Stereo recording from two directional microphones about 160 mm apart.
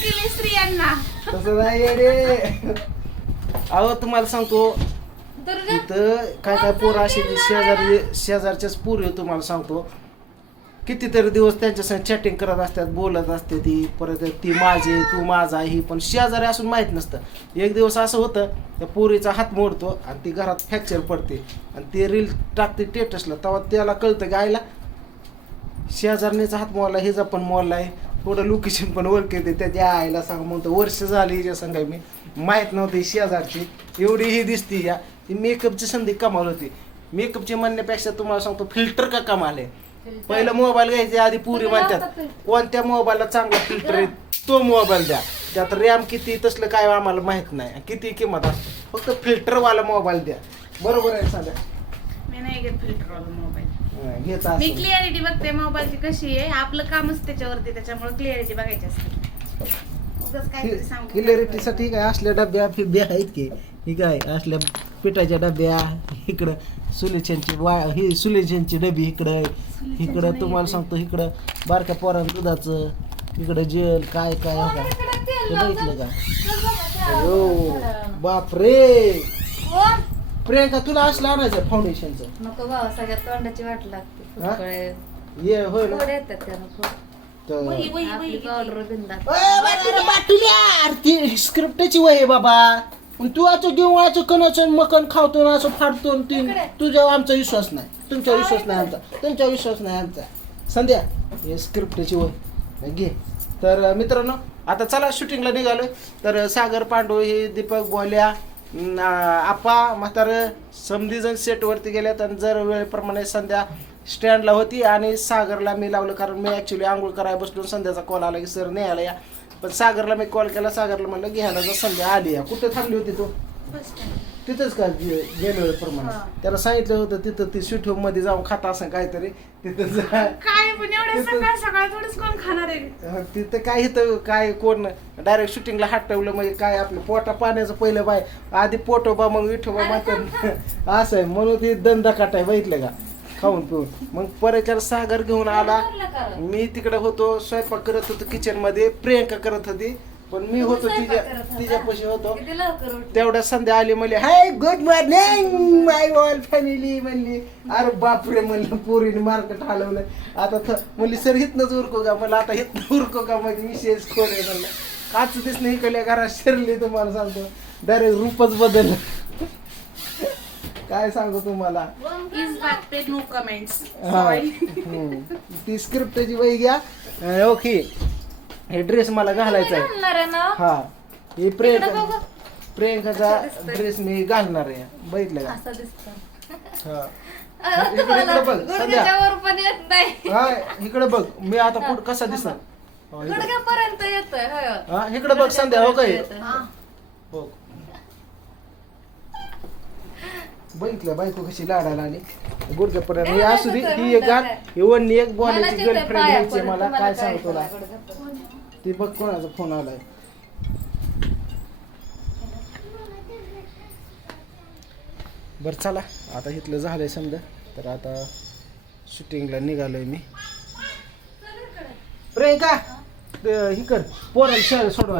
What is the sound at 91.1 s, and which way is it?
Speech, 45° left (ahead or behind).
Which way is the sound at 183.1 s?
20° left (ahead or behind).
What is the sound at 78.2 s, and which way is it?
Speech, 35° left (ahead or behind).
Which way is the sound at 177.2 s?
5° left (ahead or behind).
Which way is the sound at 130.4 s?
5° right (ahead or behind).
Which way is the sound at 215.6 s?
10° right (ahead or behind).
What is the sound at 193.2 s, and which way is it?
A woman's voice, 10° right (ahead or behind).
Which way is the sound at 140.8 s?
30° left (ahead or behind).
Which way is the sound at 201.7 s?
Centre (ahead or behind).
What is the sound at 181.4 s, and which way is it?
Speech, 30° left (ahead or behind).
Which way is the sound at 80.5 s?
30° left (ahead or behind).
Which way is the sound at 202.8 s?
15° right (ahead or behind).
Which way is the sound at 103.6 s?
35° left (ahead or behind).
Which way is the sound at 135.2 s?
5° left (ahead or behind).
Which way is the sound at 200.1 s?
Centre (ahead or behind).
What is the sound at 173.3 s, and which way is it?
A woman's voice, 15° right (ahead or behind).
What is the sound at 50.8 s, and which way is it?
A man's voice, 15° left (ahead or behind).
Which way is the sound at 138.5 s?
5° left (ahead or behind).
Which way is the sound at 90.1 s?
30° left (ahead or behind).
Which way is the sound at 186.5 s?
10° right (ahead or behind).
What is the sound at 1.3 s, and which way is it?
Speech, 10° right (ahead or behind).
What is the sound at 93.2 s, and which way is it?
Speech, 30° left (ahead or behind).